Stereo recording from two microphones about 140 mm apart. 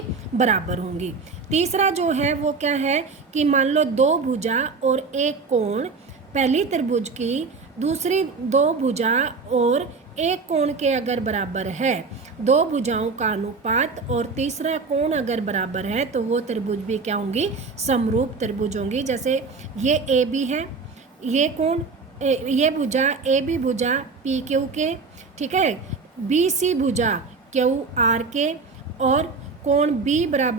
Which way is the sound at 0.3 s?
55° right (ahead or behind).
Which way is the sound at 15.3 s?
55° right (ahead or behind).